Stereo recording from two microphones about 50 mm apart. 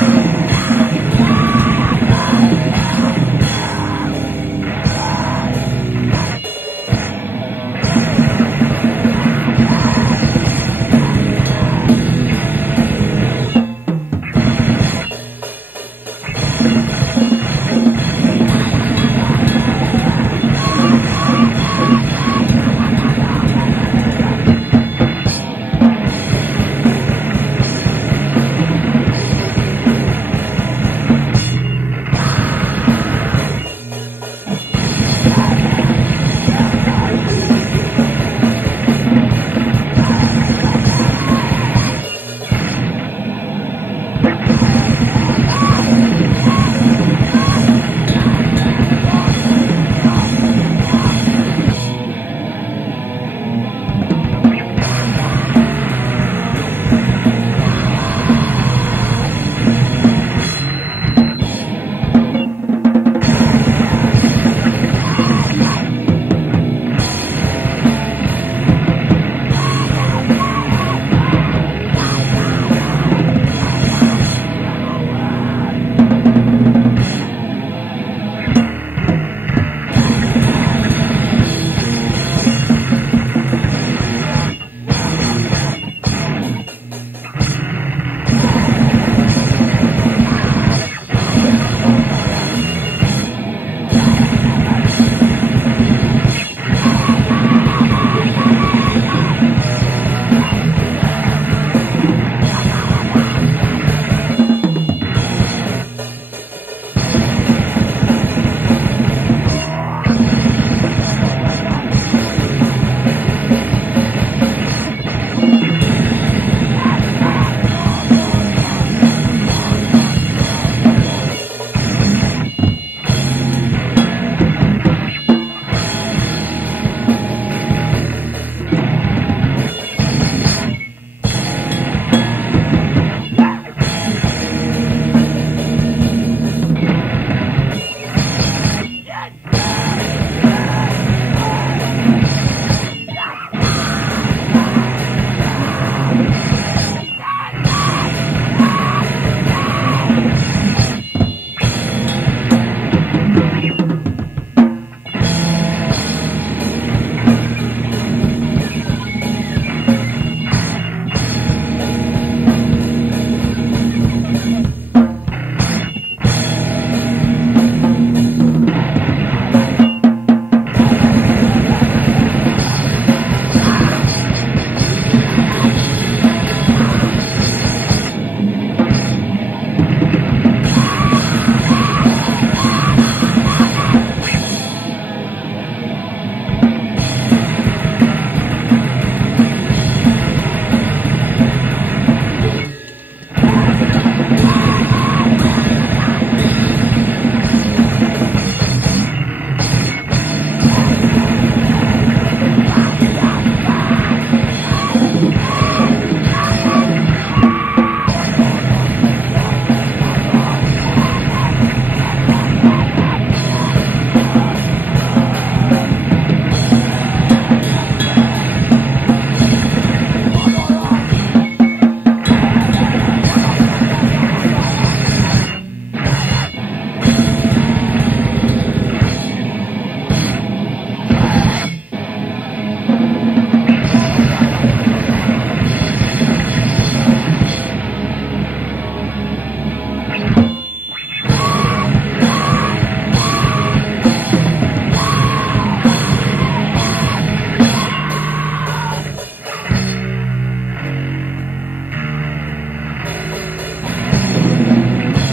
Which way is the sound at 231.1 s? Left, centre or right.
Right.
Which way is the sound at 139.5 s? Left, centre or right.
Right.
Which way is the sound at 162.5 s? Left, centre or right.
Right.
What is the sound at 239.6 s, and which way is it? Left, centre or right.
Music, right.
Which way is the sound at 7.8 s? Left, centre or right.
Right.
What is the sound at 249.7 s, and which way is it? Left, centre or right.
Music, right.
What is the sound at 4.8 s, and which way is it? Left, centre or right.
Music, right.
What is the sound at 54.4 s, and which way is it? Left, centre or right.
Music, right.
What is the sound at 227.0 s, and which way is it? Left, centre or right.
Music, right.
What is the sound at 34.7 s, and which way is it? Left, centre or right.
Music, right.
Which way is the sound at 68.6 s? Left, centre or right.
Right.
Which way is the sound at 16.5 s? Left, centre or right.
Right.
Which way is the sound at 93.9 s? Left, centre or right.
Right.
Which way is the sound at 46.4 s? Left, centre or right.
Right.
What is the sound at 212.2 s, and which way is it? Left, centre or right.
Music, right.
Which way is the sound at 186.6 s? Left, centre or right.
Right.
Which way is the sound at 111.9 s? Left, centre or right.
Right.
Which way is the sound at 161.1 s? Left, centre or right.
Right.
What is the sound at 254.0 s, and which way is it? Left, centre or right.
Music, right.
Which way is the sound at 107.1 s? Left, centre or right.
Right.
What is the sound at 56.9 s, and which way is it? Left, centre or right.
Music, right.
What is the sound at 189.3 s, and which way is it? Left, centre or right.
Music, right.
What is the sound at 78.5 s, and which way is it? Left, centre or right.
Music, right.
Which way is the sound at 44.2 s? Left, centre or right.
Right.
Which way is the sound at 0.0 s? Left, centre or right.
Right.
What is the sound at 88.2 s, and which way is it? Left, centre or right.
Music, right.